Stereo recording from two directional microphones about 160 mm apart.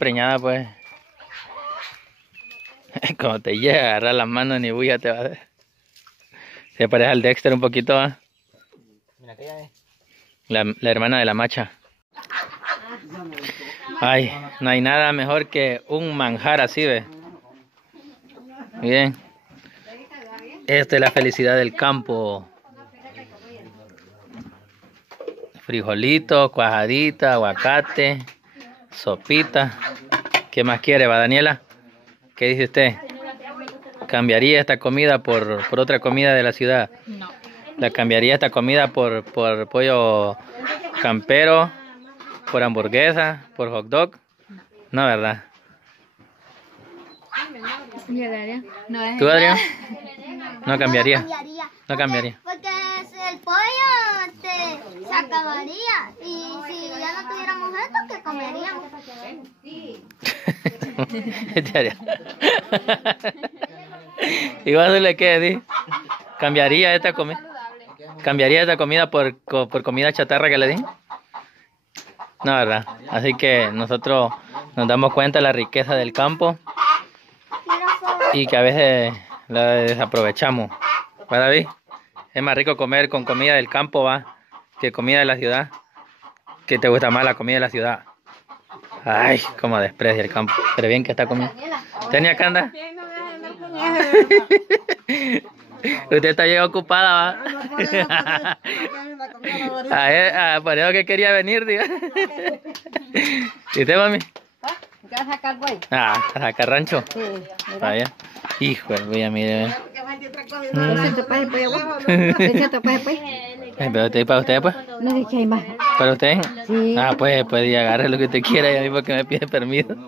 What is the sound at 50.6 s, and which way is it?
Speech, 5° left (ahead or behind).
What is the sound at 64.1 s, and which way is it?
Speech, centre (ahead or behind).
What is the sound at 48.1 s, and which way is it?
Speech, 90° left.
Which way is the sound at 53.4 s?
40° left (ahead or behind).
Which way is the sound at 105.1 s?
50° left (ahead or behind).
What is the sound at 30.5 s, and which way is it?
Speech, 5° left (ahead or behind).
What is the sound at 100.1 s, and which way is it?
Speech, 10° left (ahead or behind).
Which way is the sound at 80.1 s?
10° left (ahead or behind).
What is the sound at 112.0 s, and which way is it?
Speech, 5° left (ahead or behind).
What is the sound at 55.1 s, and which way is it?
Speech, 35° left (ahead or behind).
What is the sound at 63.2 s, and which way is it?
Speech, 10° left (ahead or behind).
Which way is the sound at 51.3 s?
30° left (ahead or behind).